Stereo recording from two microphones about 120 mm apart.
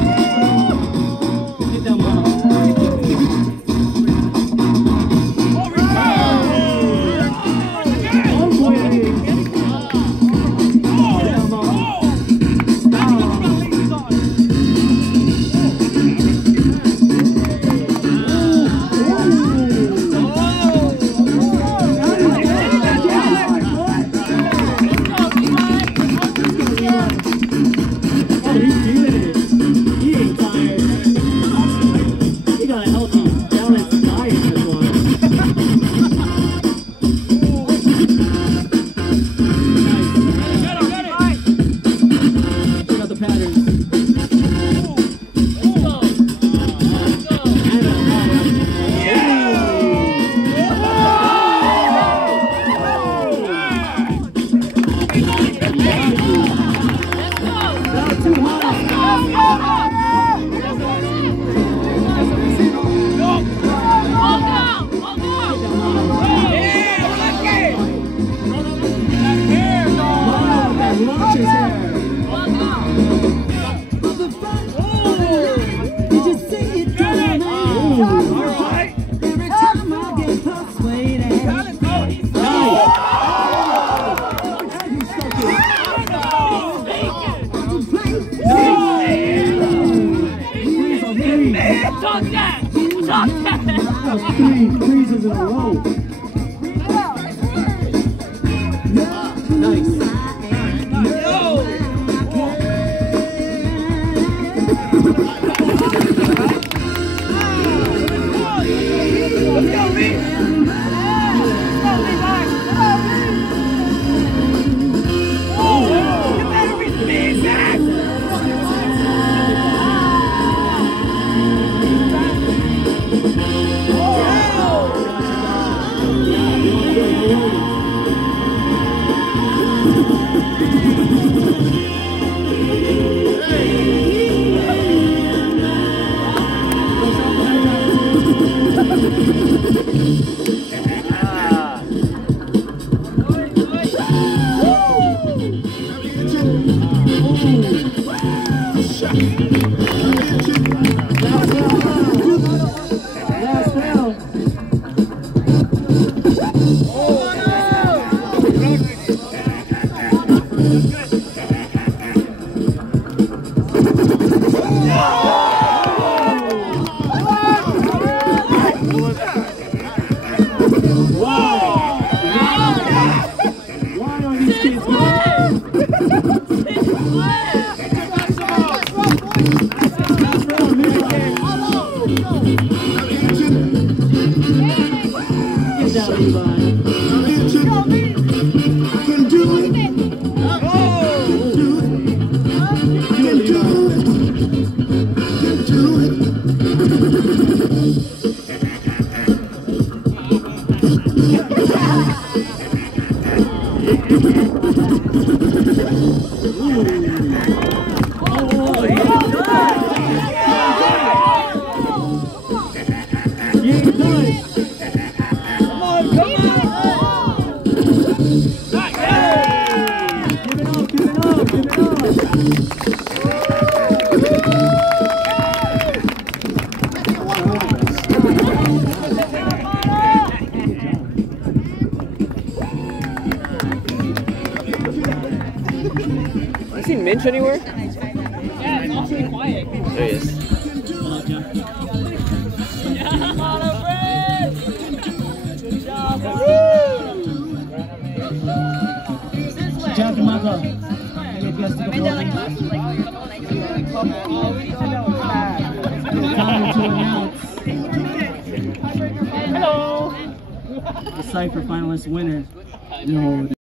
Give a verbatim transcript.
Talk that! Talk that! That was three freezes in a row. Nice. Yo! Let's go, B! Oh! You better be speed, Zach! You seen Minch anywhere? Yeah, it's awfully quiet. There he is. Good job, Marco. Hello. The Cypher finalist winner. No.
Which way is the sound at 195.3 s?
35° left (ahead or behind).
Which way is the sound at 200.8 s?
40° left (ahead or behind).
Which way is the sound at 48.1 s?
30° left (ahead or behind).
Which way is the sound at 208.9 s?
20° left (ahead or behind).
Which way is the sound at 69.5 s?
10° right (ahead or behind).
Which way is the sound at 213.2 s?
35° left (ahead or behind).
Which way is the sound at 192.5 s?
35° left (ahead or behind).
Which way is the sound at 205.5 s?
40° left (ahead or behind).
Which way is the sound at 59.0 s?
10° left (ahead or behind).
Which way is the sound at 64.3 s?
35° left (ahead or behind).